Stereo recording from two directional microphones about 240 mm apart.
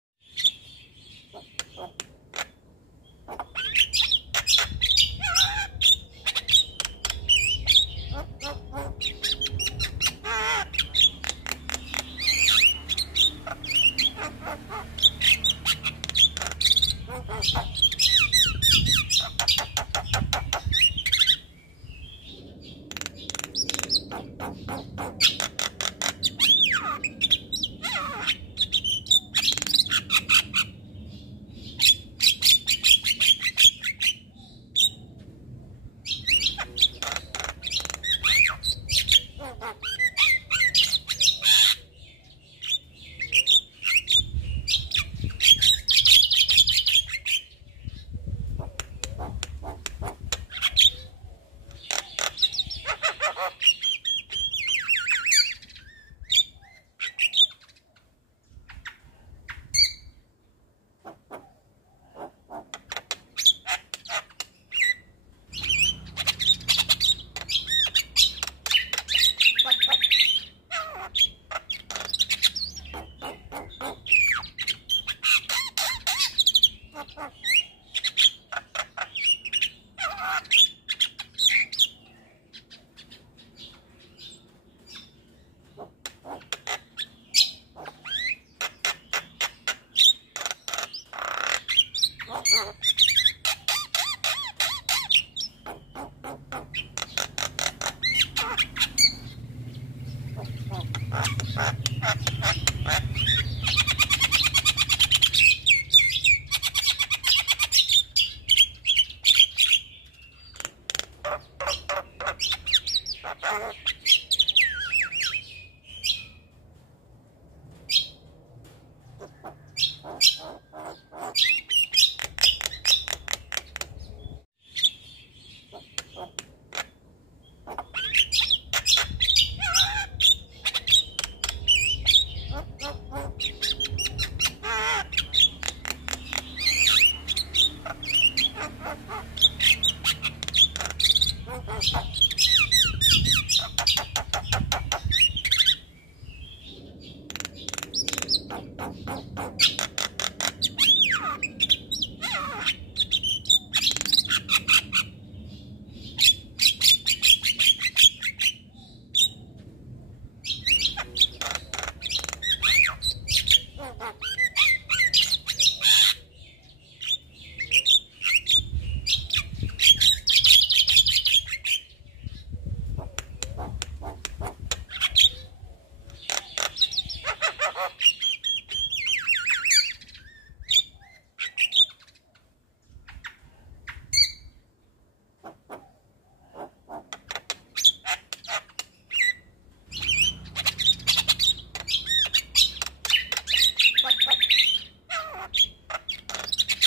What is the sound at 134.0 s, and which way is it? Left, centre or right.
Squawk, centre.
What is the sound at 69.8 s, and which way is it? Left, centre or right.
Bird, centre.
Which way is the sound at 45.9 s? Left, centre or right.
Right.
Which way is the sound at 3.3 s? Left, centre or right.
Centre.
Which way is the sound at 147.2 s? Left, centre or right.
Centre.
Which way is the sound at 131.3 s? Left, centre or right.
Centre.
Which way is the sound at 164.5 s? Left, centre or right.
Centre.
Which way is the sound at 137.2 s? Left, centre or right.
Centre.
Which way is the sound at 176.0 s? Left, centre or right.
Centre.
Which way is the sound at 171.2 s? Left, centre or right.
Centre.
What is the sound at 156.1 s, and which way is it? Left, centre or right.
Bird, centre.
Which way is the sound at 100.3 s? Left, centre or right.
Right.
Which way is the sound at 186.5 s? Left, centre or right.
Centre.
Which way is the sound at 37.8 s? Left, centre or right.
Centre.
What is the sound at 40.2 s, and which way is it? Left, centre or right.
Bird, centre.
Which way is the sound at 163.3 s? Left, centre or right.
Centre.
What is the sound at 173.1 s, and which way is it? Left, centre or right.
Finger snapping, centre.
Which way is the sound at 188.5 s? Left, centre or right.
Centre.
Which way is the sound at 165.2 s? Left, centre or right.
Centre.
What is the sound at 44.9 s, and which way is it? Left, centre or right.
Squawk, centre.